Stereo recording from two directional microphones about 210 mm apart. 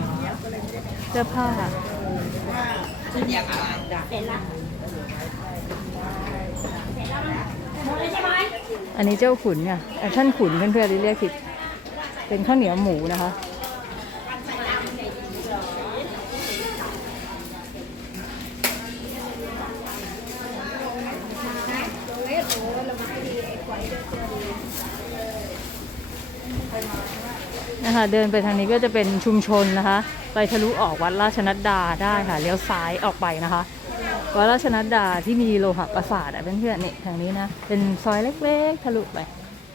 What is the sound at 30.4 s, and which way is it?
Speech, 5° right (ahead or behind).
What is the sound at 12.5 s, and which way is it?
Speech, 20° left (ahead or behind).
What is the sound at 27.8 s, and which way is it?
Speech, 5° left (ahead or behind).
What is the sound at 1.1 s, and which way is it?
Speech, 5° right (ahead or behind).